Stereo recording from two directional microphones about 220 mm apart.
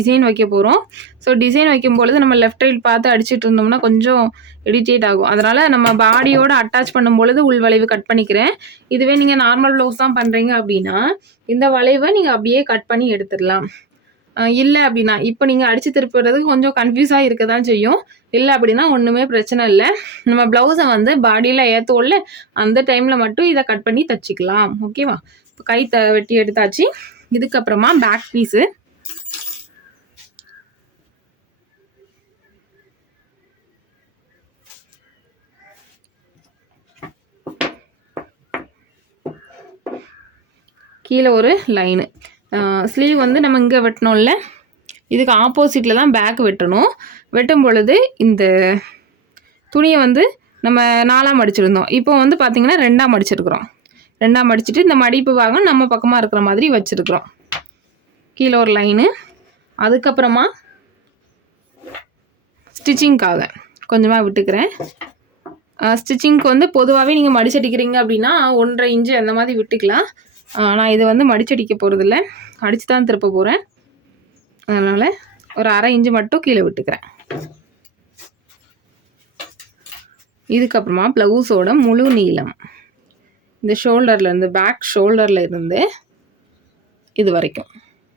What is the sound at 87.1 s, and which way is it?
Speech, 30° right (ahead or behind).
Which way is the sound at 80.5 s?
40° right (ahead or behind).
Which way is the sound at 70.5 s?
25° right (ahead or behind).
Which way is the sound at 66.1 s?
45° right (ahead or behind).